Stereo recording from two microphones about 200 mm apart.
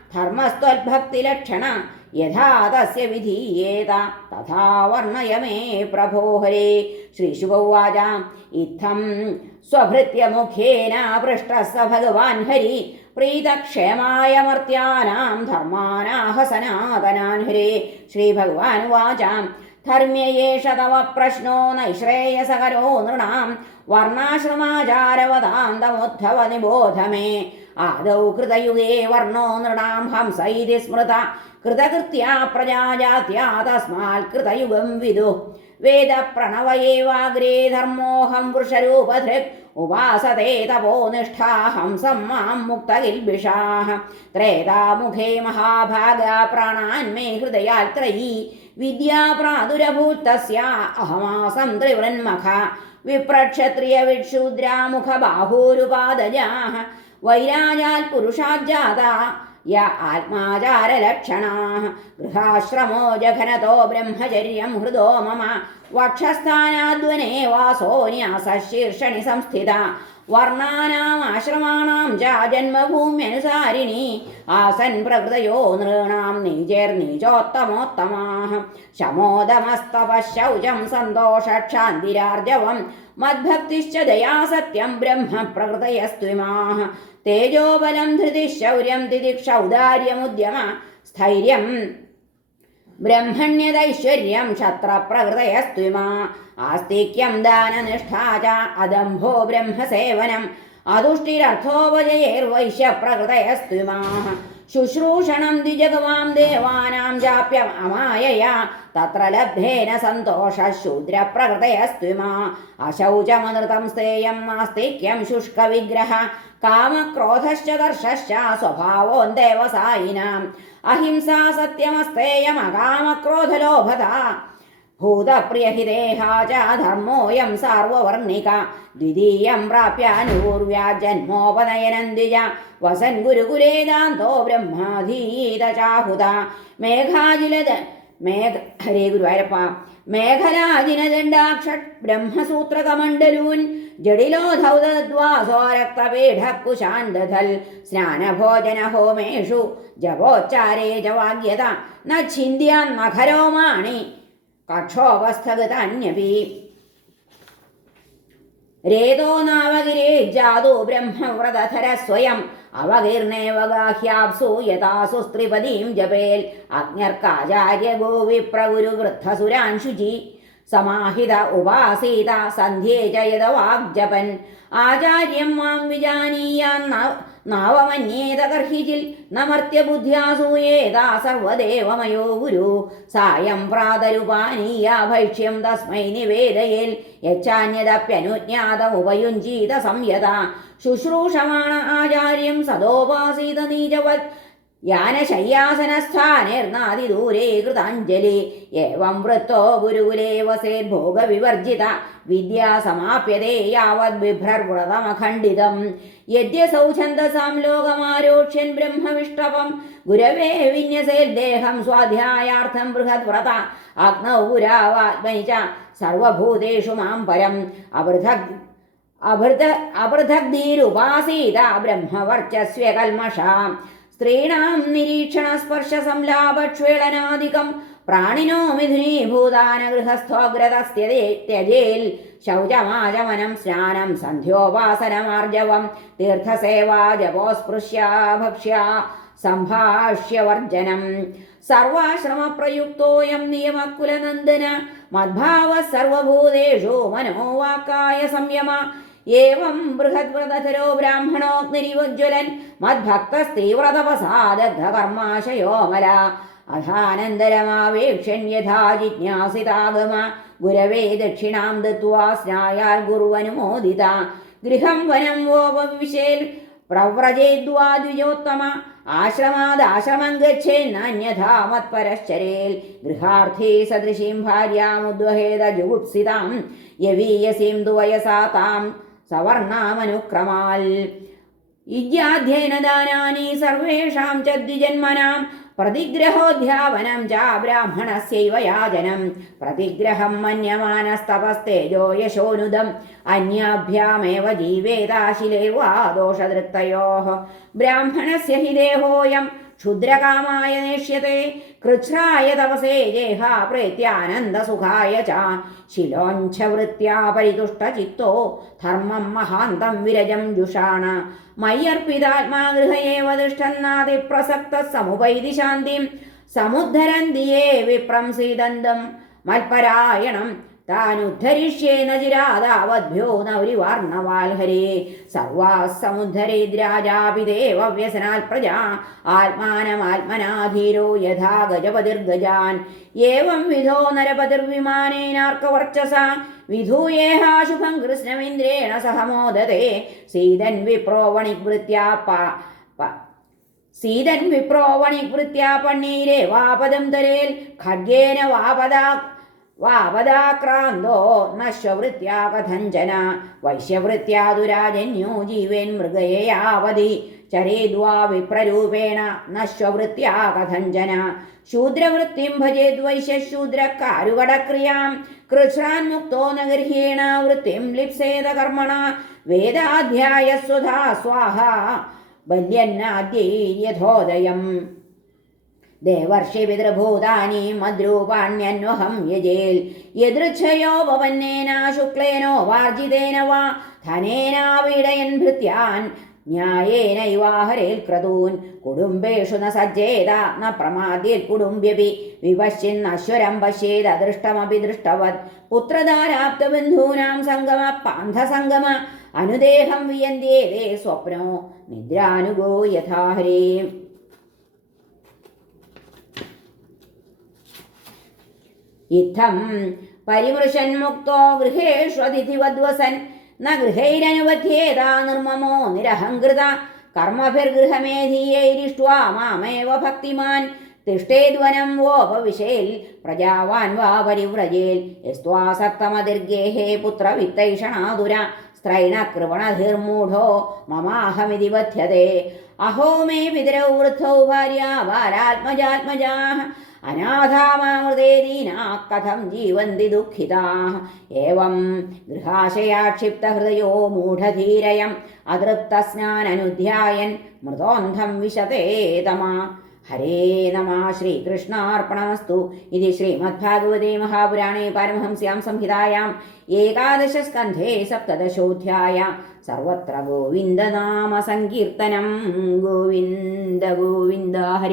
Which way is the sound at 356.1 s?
40° left (ahead or behind).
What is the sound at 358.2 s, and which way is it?
Speech, 35° left (ahead or behind).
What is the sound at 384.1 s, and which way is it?
Speech, 40° left (ahead or behind).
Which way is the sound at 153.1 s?
40° left (ahead or behind).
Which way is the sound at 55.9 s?
40° left (ahead or behind).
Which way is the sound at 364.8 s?
40° left (ahead or behind).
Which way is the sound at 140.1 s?
40° left (ahead or behind).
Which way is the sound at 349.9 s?
40° left (ahead or behind).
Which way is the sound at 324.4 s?
35° left (ahead or behind).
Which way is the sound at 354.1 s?
40° left (ahead or behind).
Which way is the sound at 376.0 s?
40° left (ahead or behind).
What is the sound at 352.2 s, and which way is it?
Speech, 40° left (ahead or behind).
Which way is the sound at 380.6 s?
40° left (ahead or behind).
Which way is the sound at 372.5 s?
40° left (ahead or behind).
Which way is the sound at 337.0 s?
40° left (ahead or behind).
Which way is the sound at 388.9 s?
25° left (ahead or behind).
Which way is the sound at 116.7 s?
40° left (ahead or behind).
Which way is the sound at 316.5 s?
40° left (ahead or behind).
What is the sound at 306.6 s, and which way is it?
A woman's voice, 40° left (ahead or behind).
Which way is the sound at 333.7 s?
40° left (ahead or behind).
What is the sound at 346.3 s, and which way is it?
Speech, 70° left (ahead or behind).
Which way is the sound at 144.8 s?
40° left (ahead or behind).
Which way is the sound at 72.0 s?
40° left (ahead or behind).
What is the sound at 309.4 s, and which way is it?
A woman's voice, 40° left (ahead or behind).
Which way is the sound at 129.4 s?
40° left (ahead or behind).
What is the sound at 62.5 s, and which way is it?
A woman's voice, 40° left (ahead or behind).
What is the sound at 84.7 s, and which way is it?
A woman's voice, 40° left (ahead or behind).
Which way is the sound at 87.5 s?
35° left (ahead or behind).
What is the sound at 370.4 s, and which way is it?
Speech, 40° left (ahead or behind).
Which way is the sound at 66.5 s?
40° left (ahead or behind).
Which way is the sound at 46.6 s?
40° left (ahead or behind).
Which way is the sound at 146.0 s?
40° left (ahead or behind).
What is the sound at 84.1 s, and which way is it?
A woman's voice, 75° left (ahead or behind).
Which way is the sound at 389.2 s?
40° left (ahead or behind).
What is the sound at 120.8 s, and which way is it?
Speech, 40° left (ahead or behind).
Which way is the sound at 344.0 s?
40° left (ahead or behind).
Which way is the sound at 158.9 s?
35° left (ahead or behind).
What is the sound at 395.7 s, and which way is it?
A woman's voice, 40° left (ahead or behind).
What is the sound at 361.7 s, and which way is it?
Speech, 40° left (ahead or behind).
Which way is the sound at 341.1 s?
40° left (ahead or behind).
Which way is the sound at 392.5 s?
40° left (ahead or behind).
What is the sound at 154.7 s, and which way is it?
A woman's voice, 40° left (ahead or behind).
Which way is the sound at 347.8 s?
40° left (ahead or behind).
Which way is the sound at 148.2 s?
40° left (ahead or behind).